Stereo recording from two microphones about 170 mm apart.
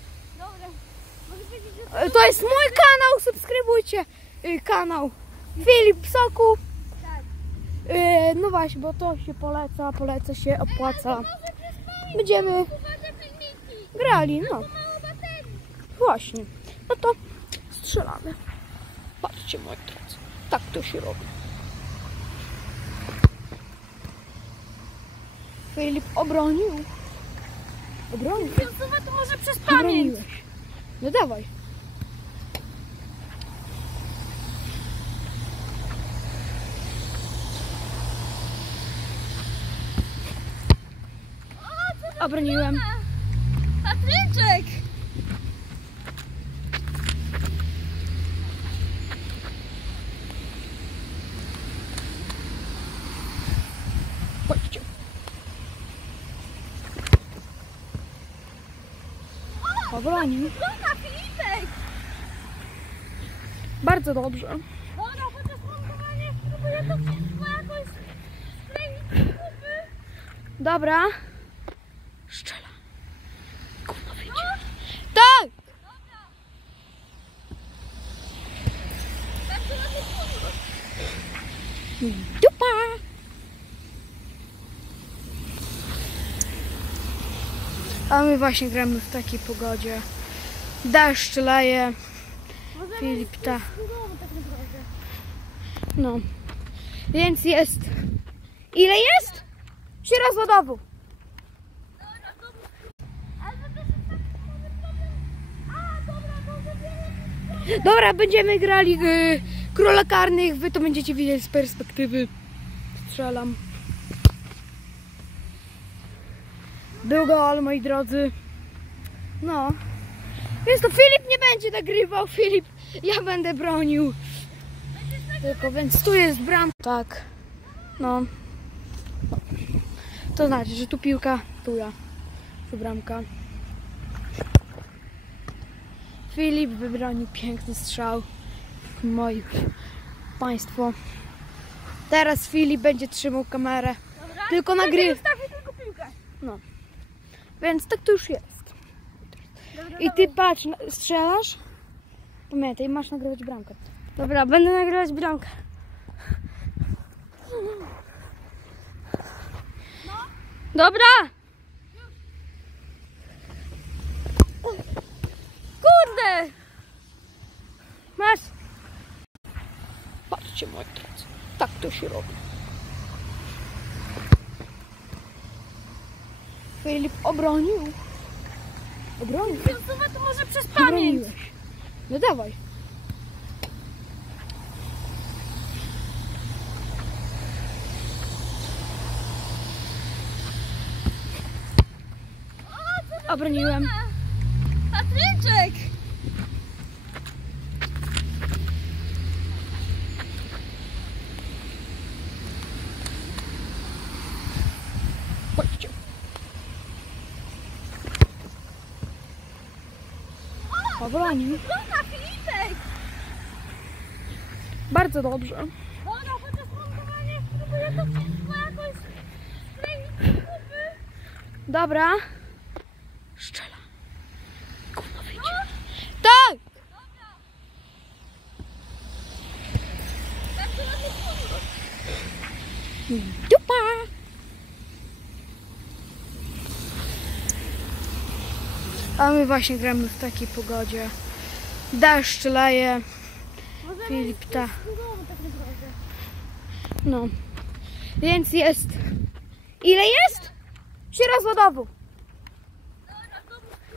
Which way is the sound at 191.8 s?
55° left (ahead or behind).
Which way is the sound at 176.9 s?
5° left (ahead or behind).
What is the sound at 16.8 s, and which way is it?
Speech, 5° right (ahead or behind).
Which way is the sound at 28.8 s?
20° right (ahead or behind).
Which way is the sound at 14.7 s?
65° left (ahead or behind).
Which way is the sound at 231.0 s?
35° right (ahead or behind).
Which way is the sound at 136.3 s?
Centre (ahead or behind).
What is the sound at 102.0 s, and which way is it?
Vehicle, 75° right (ahead or behind).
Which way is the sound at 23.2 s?
25° left (ahead or behind).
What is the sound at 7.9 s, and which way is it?
Speech, 25° right (ahead or behind).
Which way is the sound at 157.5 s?
20° right (ahead or behind).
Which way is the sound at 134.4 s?
15° left (ahead or behind).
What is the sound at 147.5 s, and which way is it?
Speech, centre (ahead or behind).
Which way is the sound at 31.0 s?
15° left (ahead or behind).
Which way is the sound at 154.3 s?
40° left (ahead or behind).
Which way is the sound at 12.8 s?
65° left (ahead or behind).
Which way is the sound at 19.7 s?
Centre (ahead or behind).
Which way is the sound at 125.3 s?
10° left (ahead or behind).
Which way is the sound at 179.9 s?
20° right (ahead or behind).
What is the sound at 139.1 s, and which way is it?
Speech, centre (ahead or behind).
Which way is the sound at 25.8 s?
5° left (ahead or behind).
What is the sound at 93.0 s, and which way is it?
Speech, centre (ahead or behind).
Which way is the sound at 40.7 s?
55° left (ahead or behind).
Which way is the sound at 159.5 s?
Centre (ahead or behind).